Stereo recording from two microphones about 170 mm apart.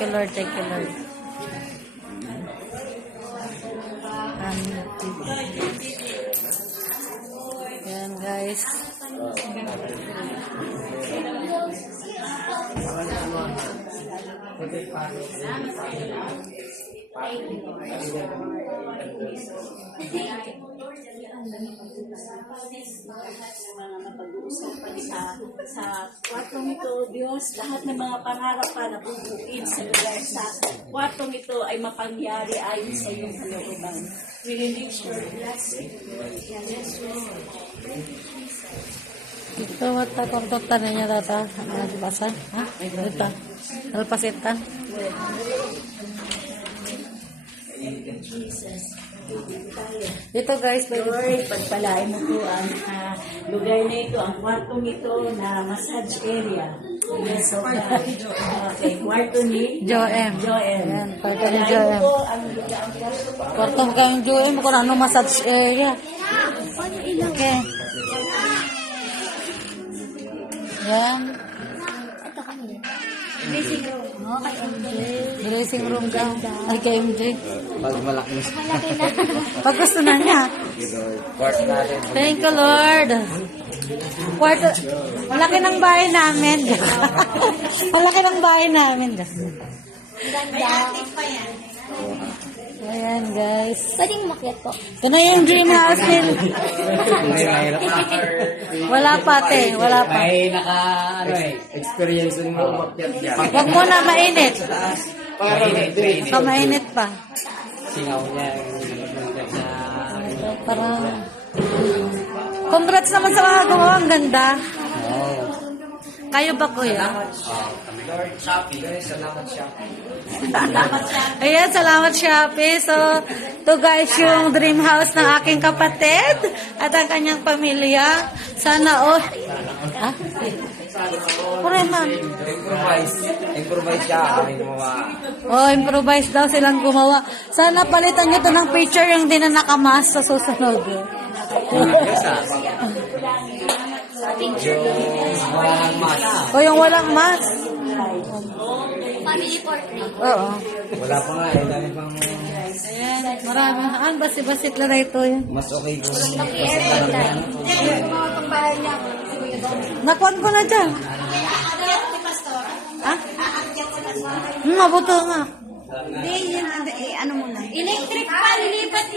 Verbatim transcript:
Thank you, Lord. Thank you, Lord. Ayan, guys. Napag-uusapan sa sa kwartong ito, Diyos, lahat ng mga pangarap pa na bubuin sa lugar sa kwartong ito ay mapangyari ayon sa iyong kalooban. We release your blessing. Yes, Lord. Ito, wata kong tota na niya tata. Ano dibasa? Ha? Ito. Nalpasitan. Dito guys, Lord, pagpalain mo po ang uh, lugar na ito, ang kwartong ito na massage area. Yes, so, uh, okay, kwarto ni Joem. Joem. Kwarto ni Joem. Kwarto kayong Joem, kung ano massage area. Okay. Yan. Dressing room. Oh, kay M J. Dressing room ka. Ay, kay M J. Pag malaki na. Malaki na. Pag gusto na niya. Thank you, Lord. Kwarto. Malaki ng bahay namin. Malaki ng bahay namin. May attic pa yan. Ayan, guys. Pwedeng makiat po. Ito na yung dream house din. Wala pa, te. Wala pa. May naka, ano eh, experience mo makiat yan. Huwag mo na mainit. Baka mainit pa. Singaw niya. Parang, congrats naman sa mga gumawa. Ang ganda. Kayo ba, kuya? Lord, Shopee. Salamat, Shopee. Ayan, salamat, Shopee. So, to guys, yung dream house ng aking kapatid at ang kanyang pamilya. Sana, oh. Ha? Pure man. Improvise. Improvise siya. Oh, improvise daw silang gumawa. Sana palitan nyo to ng picture yung di na nakamas sa susunod. Yung walang mas. O yung walang mas. Family portrait. Oo. Wala pa nga eh. Dami pang... Ayan. Marami. Ang basi-basit lang ito yan. Mas okay po. Nakuhan ko na dyan. Ha? Hmm, mabuto nga. Hindi, ano mo na. Electric pan, lipat na.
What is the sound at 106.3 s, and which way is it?
Speech, 10° left (ahead or behind).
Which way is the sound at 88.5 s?
40° left (ahead or behind).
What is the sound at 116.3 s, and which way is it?
A woman's voice, centre (ahead or behind).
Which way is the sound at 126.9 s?
10° right (ahead or behind).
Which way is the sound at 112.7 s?
10° left (ahead or behind).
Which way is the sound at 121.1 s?
Centre (ahead or behind).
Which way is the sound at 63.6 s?
30° left (ahead or behind).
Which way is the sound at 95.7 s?
20° left (ahead or behind).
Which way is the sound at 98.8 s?
5° left (ahead or behind).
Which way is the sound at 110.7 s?
25° left (ahead or behind).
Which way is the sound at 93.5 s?
30° left (ahead or behind).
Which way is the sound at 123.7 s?
20° left (ahead or behind).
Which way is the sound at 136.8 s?
25° left (ahead or behind).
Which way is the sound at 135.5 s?
Centre (ahead or behind).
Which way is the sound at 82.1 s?
10° right (ahead or behind).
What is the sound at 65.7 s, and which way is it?
A child's voice, 35° left (ahead or behind).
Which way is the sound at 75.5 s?
20° left (ahead or behind).